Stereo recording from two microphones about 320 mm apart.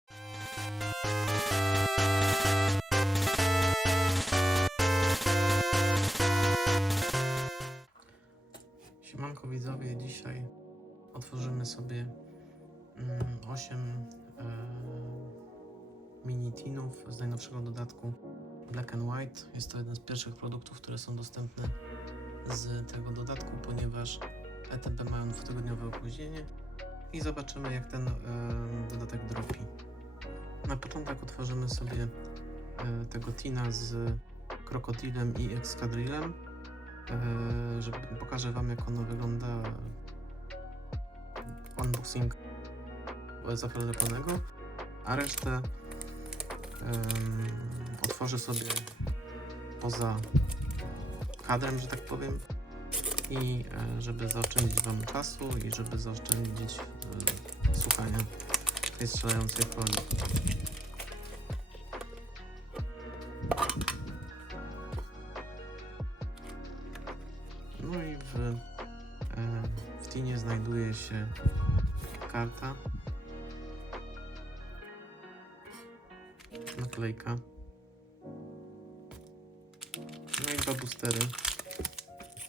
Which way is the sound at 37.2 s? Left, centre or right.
Centre.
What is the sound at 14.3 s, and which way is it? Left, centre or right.
Music, centre.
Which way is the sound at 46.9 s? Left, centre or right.
Centre.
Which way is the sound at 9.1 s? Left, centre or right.
Centre.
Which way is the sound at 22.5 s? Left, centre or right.
Right.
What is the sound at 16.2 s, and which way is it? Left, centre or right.
Speech, centre.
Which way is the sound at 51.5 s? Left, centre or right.
Centre.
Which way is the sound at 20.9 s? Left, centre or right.
Right.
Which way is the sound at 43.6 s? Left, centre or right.
Centre.